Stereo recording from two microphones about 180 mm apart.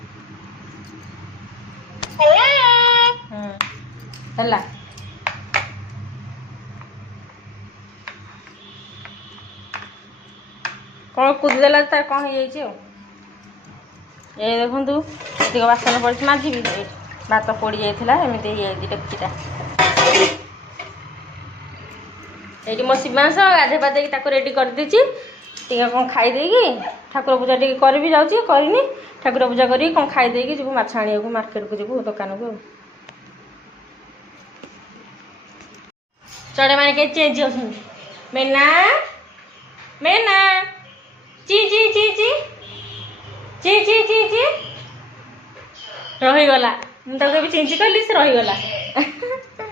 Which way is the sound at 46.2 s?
Centre (ahead or behind).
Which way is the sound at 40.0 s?
Centre (ahead or behind).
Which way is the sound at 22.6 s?
10° left (ahead or behind).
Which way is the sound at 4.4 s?
15° left (ahead or behind).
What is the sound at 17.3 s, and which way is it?
A woman's voice, 5° left (ahead or behind).